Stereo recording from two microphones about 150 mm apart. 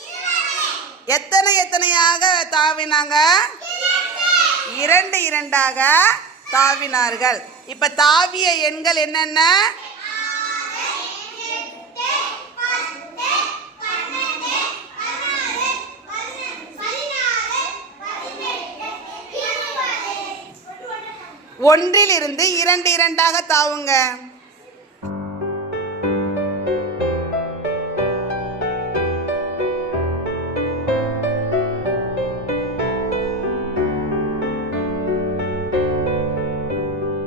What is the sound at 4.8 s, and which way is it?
A child's voice, 15° left (ahead or behind).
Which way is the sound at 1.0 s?
25° left (ahead or behind).